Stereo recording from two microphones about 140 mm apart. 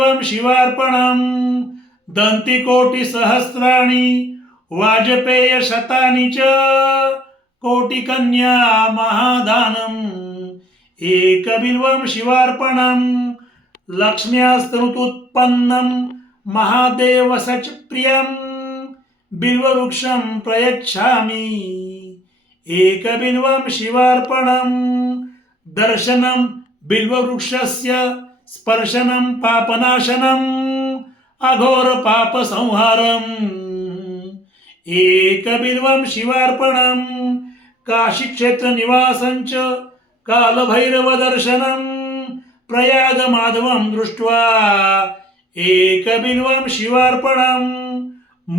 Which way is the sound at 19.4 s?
20° left (ahead or behind).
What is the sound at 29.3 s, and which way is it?
Music, 15° left (ahead or behind).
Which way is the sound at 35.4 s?
15° left (ahead or behind).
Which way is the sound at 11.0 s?
5° left (ahead or behind).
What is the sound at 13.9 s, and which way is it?
Speech, 15° left (ahead or behind).